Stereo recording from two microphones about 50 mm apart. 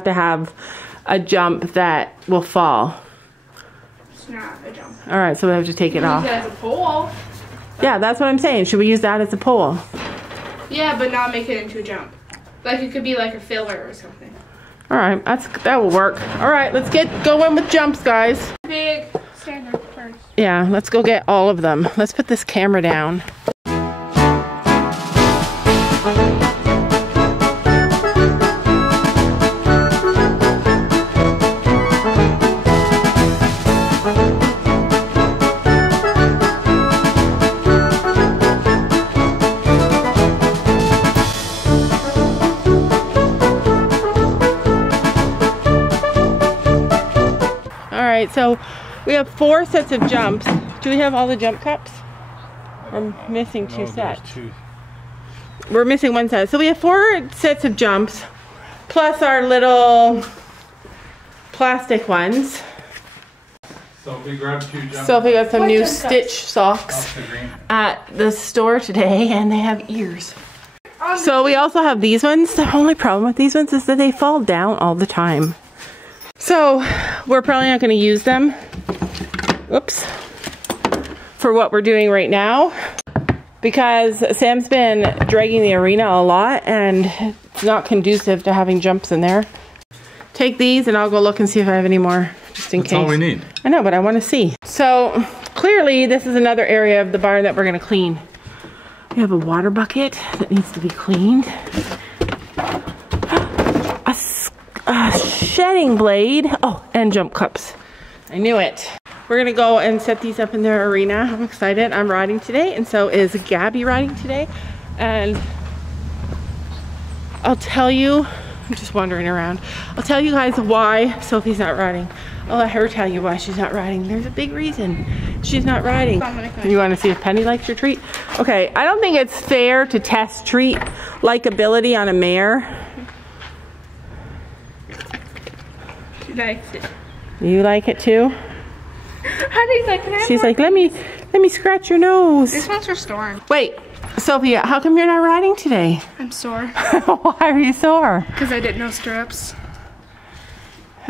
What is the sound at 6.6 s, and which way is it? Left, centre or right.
A woman's voice, centre.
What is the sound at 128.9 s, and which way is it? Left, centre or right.
A woman's voice, right.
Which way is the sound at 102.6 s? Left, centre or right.
Right.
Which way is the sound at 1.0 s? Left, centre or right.
Right.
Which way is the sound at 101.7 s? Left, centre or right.
Centre.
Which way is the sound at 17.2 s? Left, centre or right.
Centre.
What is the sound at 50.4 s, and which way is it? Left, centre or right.
Speech, left.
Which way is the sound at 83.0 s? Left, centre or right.
Centre.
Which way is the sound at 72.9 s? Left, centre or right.
Right.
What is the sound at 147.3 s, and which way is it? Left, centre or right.
Speech, right.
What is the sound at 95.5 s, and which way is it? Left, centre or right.
A woman's voice, centre.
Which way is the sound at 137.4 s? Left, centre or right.
Right.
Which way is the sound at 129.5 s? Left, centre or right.
Right.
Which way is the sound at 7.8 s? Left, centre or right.
Right.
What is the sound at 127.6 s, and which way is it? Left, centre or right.
Speech, right.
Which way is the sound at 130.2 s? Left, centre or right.
Right.